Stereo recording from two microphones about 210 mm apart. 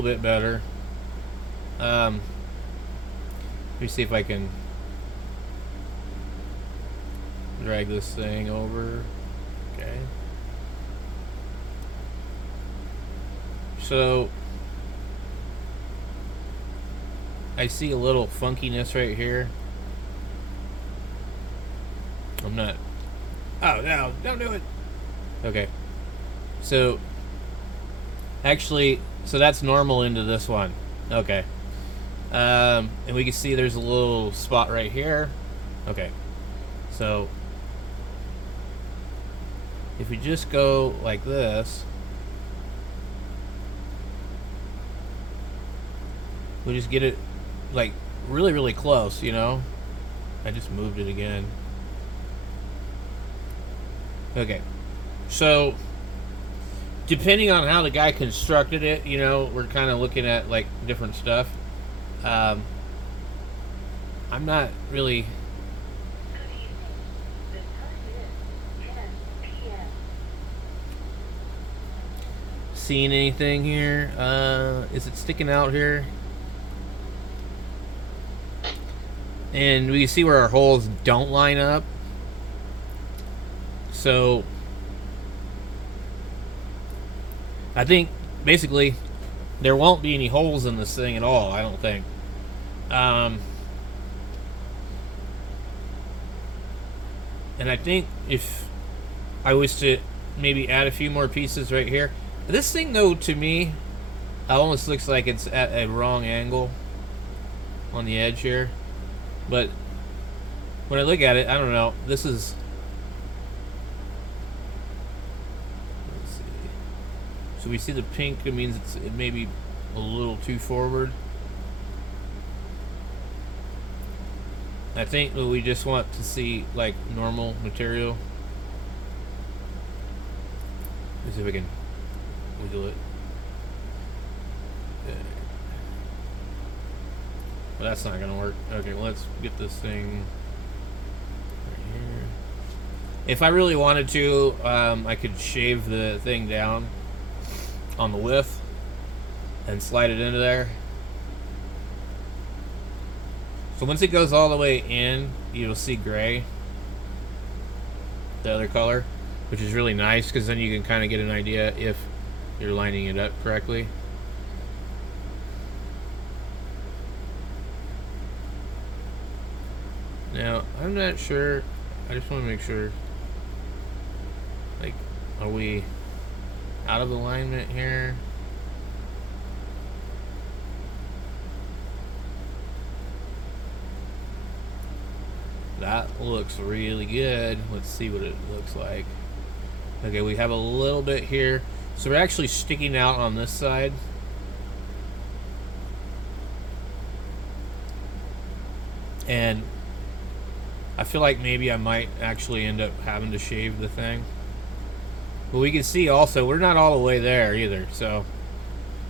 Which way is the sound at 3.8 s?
40° right (ahead or behind).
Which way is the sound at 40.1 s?
35° right (ahead or behind).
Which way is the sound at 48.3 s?
35° right (ahead or behind).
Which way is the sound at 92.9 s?
40° right (ahead or behind).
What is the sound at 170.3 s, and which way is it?
Speech, 55° right (ahead or behind).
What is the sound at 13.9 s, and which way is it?
Speech, 40° right (ahead or behind).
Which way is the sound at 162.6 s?
55° right (ahead or behind).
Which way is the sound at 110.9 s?
40° right (ahead or behind).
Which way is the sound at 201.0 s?
40° right (ahead or behind).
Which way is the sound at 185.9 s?
40° right (ahead or behind).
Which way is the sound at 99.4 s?
35° right (ahead or behind).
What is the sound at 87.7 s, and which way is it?
A man's voice, 50° right (ahead or behind).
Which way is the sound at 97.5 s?
40° right (ahead or behind).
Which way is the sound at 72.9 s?
55° right (ahead or behind).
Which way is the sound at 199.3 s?
40° right (ahead or behind).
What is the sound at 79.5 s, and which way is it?
Speech, 50° right (ahead or behind).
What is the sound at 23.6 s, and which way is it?
Speech, 40° right (ahead or behind).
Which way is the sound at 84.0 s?
55° right (ahead or behind).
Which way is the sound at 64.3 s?
35° right (ahead or behind).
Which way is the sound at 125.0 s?
40° right (ahead or behind).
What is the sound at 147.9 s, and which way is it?
Speech, 35° right (ahead or behind).